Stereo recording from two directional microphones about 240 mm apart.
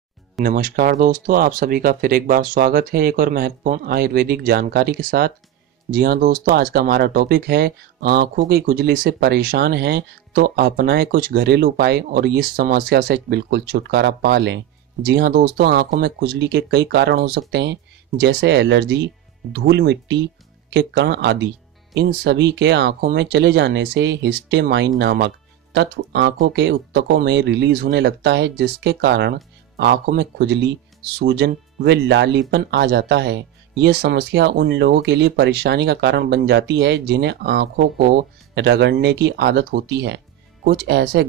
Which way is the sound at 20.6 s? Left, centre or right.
Right.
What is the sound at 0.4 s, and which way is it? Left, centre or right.
Speech, right.